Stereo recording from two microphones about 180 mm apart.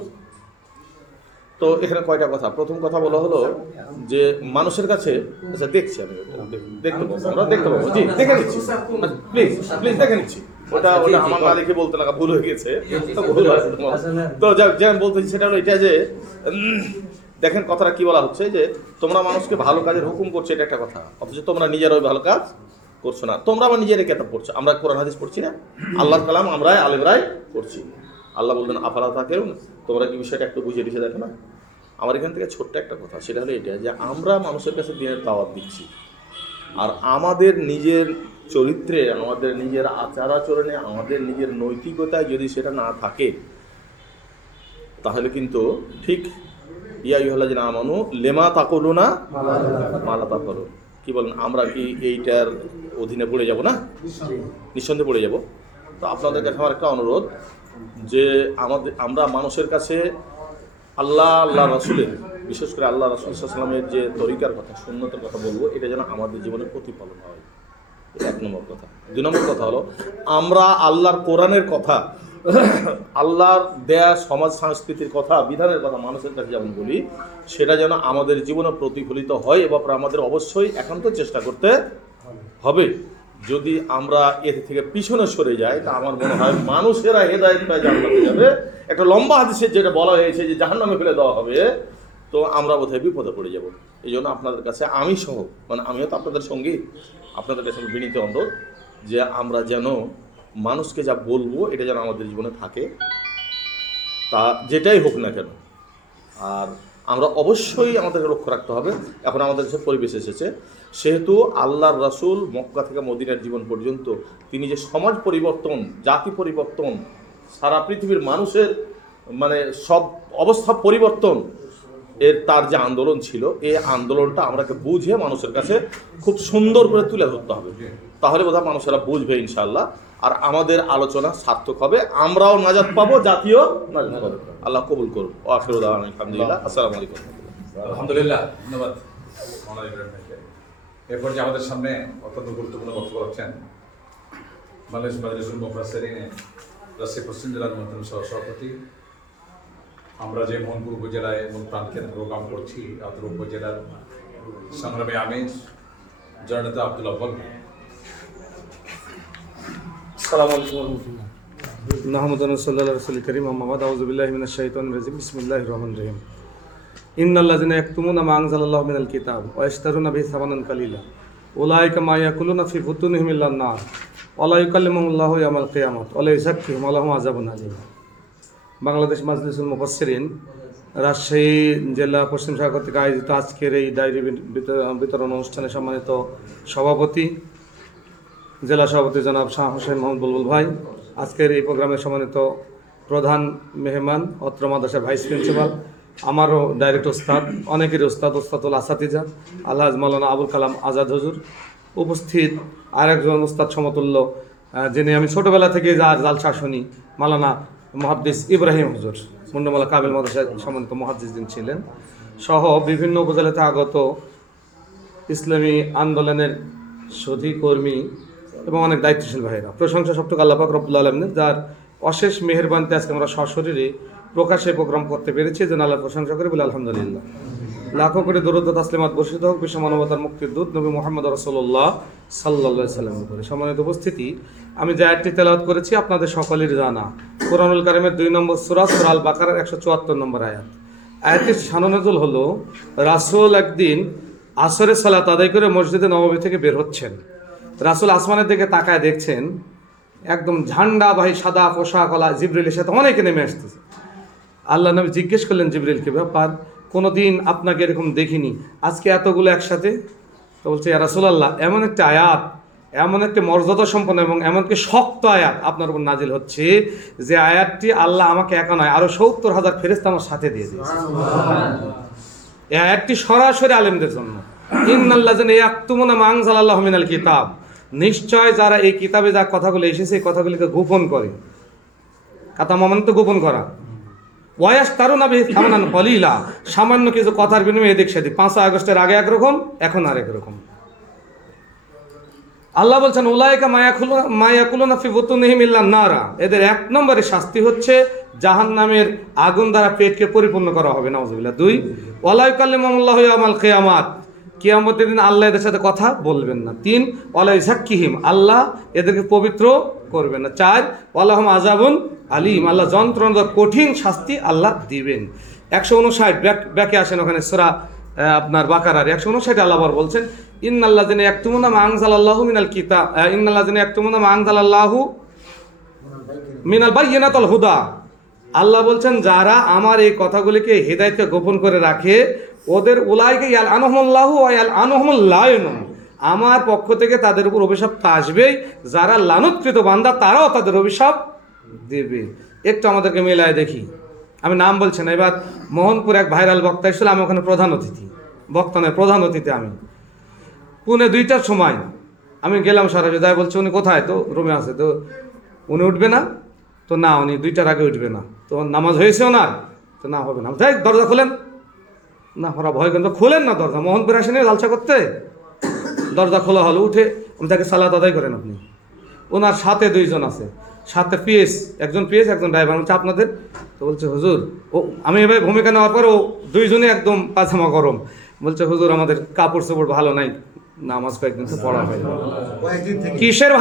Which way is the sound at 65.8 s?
40° right (ahead or behind).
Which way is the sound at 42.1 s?
40° right (ahead or behind).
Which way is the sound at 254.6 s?
30° right (ahead or behind).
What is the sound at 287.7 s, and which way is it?
A man's voice, 40° right (ahead or behind).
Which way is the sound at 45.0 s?
40° right (ahead or behind).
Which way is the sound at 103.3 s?
25° right (ahead or behind).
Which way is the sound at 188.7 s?
40° right (ahead or behind).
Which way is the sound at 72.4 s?
40° right (ahead or behind).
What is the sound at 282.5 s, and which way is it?
A man's voice, 35° right (ahead or behind).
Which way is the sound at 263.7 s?
35° right (ahead or behind).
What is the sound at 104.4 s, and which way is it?
Speech, 40° right (ahead or behind).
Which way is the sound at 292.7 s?
30° right (ahead or behind).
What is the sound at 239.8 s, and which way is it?
A man's voice, 40° right (ahead or behind).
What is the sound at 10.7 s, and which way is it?
A man's voice, 45° right (ahead or behind).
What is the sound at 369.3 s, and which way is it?
A man's voice, 35° right (ahead or behind).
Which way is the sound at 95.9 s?
40° right (ahead or behind).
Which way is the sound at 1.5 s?
40° right (ahead or behind).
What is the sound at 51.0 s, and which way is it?
A man's voice, 40° right (ahead or behind).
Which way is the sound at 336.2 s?
35° right (ahead or behind).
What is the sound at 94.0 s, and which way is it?
A man's voice, 40° right (ahead or behind).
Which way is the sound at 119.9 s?
40° right (ahead or behind).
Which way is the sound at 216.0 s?
35° right (ahead or behind).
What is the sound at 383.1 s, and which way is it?
A man's voice, 35° right (ahead or behind).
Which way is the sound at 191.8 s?
40° right (ahead or behind).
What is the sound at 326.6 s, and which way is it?
A man's voice, 35° right (ahead or behind).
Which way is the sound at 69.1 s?
40° right (ahead or behind).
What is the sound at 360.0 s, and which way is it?
A man's voice, 35° right (ahead or behind).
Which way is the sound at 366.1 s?
35° right (ahead or behind).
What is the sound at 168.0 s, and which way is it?
Speech, 35° right (ahead or behind).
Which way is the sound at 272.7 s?
35° right (ahead or behind).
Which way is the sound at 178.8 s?
40° right (ahead or behind).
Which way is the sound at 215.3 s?
35° right (ahead or behind).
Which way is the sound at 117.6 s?
45° right (ahead or behind).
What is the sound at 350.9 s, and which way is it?
A man's voice, 35° right (ahead or behind).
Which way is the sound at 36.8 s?
40° right (ahead or behind).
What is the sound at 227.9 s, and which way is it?
A man's voice, 40° right (ahead or behind).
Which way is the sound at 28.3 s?
40° right (ahead or behind).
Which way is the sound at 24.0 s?
35° right (ahead or behind).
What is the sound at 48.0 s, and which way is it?
A man's voice, 35° right (ahead or behind).